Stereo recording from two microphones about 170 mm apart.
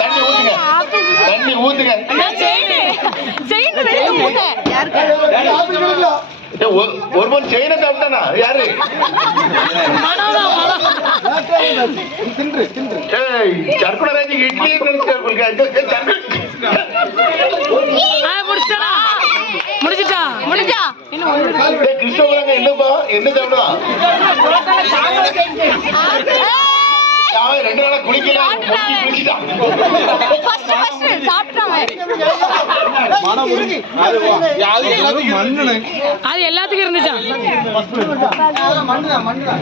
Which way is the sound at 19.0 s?
35° right (ahead or behind).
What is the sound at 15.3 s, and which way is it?
A man's voice, 20° left (ahead or behind).